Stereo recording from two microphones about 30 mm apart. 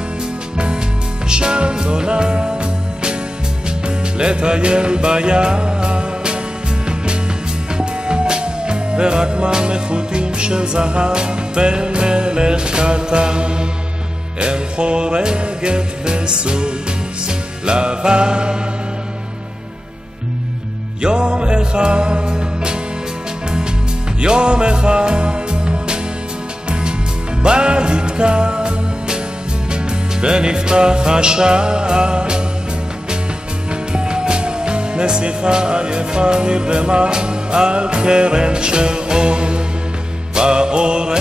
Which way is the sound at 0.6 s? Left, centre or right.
Right.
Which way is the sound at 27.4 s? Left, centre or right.
Right.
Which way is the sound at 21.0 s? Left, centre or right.
Right.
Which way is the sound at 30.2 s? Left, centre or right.
Right.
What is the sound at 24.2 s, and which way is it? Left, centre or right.
Music, right.